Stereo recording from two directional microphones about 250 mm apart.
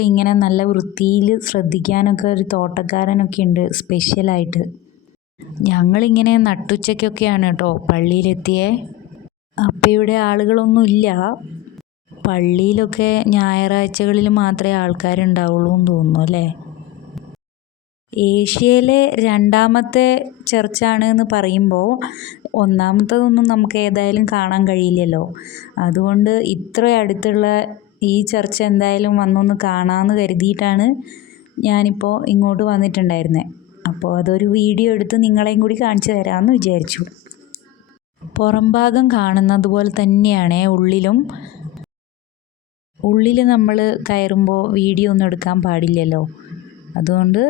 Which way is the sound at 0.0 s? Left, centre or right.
Left.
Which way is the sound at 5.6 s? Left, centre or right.
Left.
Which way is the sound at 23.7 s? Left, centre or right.
Left.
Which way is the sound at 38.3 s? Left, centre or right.
Left.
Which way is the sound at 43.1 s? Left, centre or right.
Left.